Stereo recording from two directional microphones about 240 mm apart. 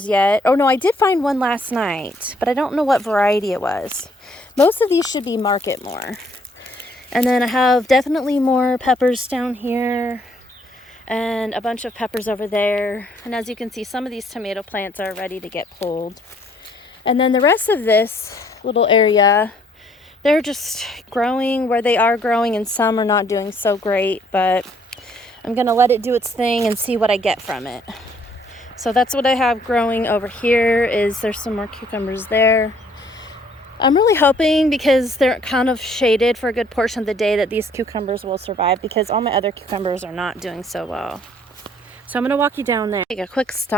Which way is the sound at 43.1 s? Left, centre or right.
Centre.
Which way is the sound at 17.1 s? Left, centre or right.
Left.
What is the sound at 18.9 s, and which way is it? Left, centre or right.
Speech, centre.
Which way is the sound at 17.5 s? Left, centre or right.
Centre.